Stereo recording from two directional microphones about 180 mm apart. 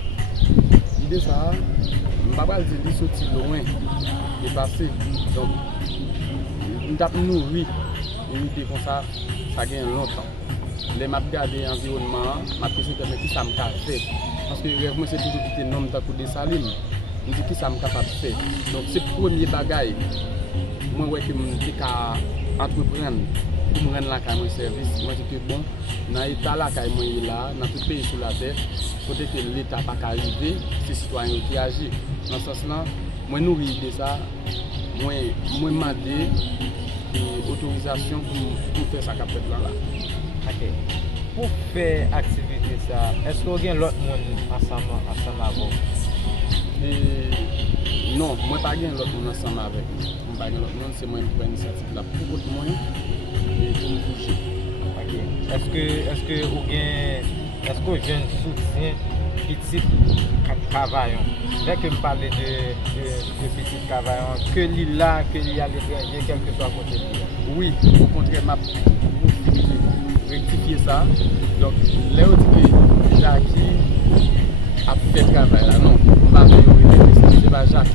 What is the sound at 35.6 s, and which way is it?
Speech, 20° left (ahead or behind).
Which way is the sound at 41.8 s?
5° left (ahead or behind).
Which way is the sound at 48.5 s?
25° left (ahead or behind).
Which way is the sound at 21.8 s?
15° left (ahead or behind).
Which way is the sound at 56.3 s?
5° left (ahead or behind).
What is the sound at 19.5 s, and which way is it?
Speech, 20° left (ahead or behind).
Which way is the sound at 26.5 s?
20° left (ahead or behind).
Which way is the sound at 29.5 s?
20° left (ahead or behind).